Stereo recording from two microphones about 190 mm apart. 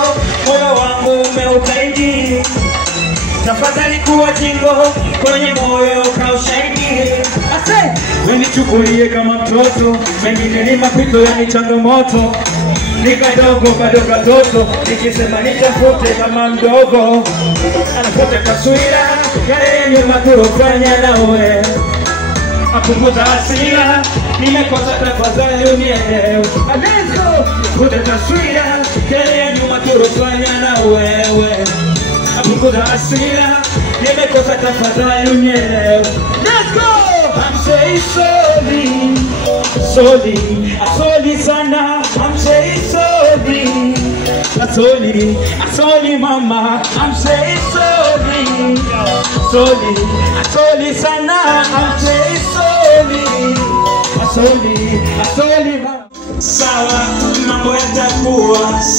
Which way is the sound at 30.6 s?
70° left (ahead or behind).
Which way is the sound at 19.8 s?
55° left (ahead or behind).